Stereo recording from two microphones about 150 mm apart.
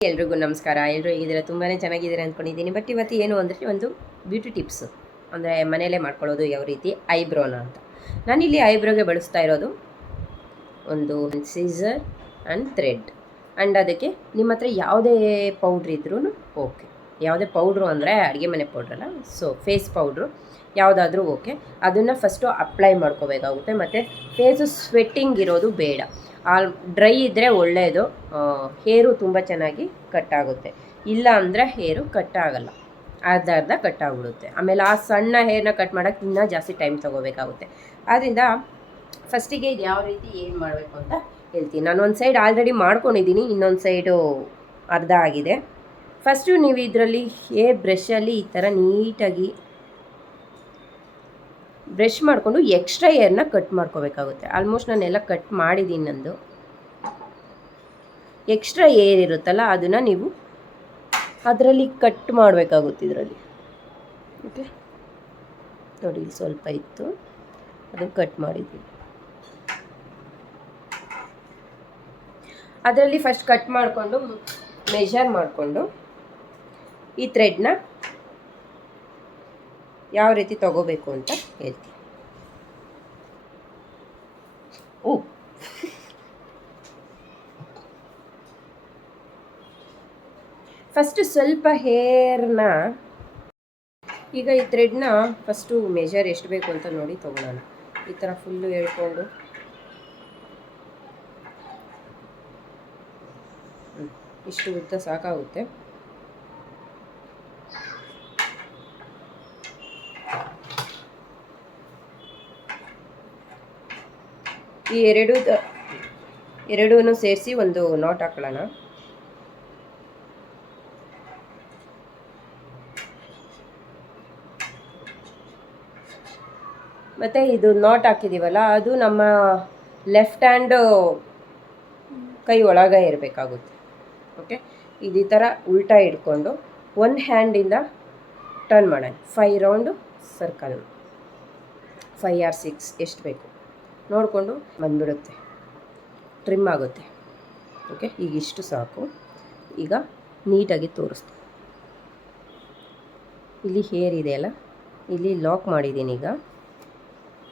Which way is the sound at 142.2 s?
Centre (ahead or behind).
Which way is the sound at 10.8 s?
Centre (ahead or behind).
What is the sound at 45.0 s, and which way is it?
A woman's voice, 10° right (ahead or behind).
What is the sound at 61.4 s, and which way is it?
A woman's voice, centre (ahead or behind).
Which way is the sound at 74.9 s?
Centre (ahead or behind).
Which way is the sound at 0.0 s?
Centre (ahead or behind).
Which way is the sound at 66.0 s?
Centre (ahead or behind).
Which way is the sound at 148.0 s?
Centre (ahead or behind).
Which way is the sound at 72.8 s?
5° right (ahead or behind).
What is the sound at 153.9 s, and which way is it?
Speech, 5° left (ahead or behind).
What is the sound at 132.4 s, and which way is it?
A woman's voice, 5° right (ahead or behind).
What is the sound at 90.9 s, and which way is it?
A woman's voice, 5° right (ahead or behind).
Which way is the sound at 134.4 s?
Centre (ahead or behind).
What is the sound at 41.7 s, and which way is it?
A woman's voice, 5° right (ahead or behind).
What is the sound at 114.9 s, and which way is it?
Speech, 5° left (ahead or behind).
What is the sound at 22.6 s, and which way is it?
A woman's voice, centre (ahead or behind).